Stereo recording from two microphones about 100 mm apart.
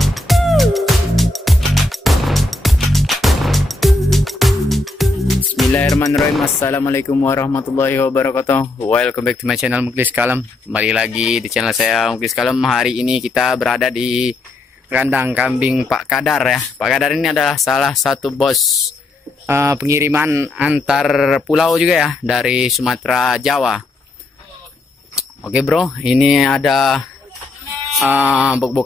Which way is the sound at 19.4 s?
30° right (ahead or behind).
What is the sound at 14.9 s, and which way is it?
Speech, 15° right (ahead or behind).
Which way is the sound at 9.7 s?
15° right (ahead or behind).